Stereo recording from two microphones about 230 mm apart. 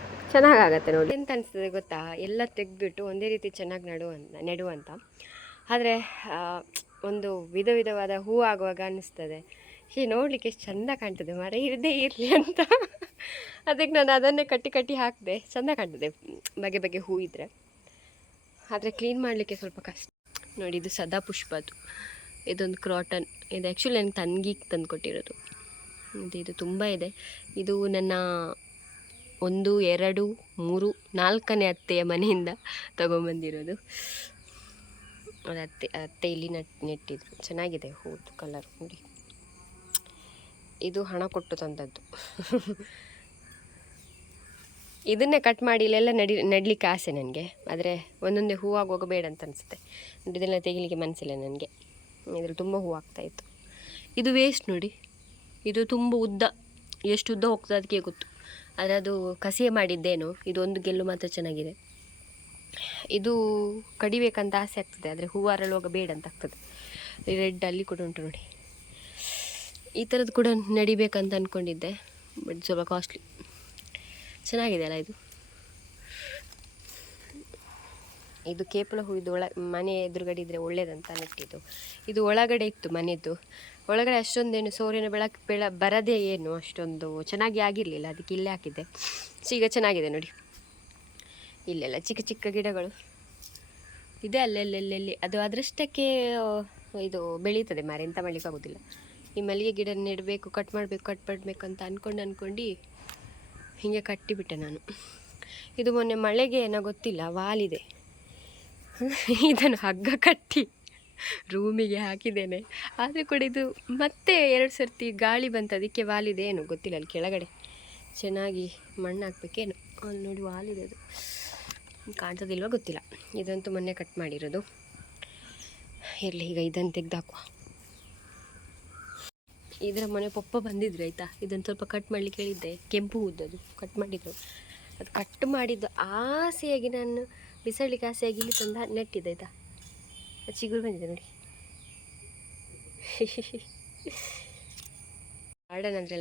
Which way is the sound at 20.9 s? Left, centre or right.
Centre.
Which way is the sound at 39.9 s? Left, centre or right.
Centre.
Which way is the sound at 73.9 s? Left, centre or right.
Centre.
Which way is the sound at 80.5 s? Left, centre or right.
Left.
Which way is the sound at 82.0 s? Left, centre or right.
Centre.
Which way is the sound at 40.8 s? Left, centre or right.
Centre.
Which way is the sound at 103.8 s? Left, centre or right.
Centre.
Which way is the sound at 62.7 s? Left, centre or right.
Centre.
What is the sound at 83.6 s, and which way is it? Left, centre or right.
Speech, centre.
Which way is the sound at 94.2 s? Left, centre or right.
Centre.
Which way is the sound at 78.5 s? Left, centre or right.
Centre.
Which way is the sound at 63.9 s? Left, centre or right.
Centre.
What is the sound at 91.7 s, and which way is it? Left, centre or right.
A woman's voice, centre.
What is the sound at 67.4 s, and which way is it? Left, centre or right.
Speech, centre.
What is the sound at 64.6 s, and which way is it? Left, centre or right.
Speech, left.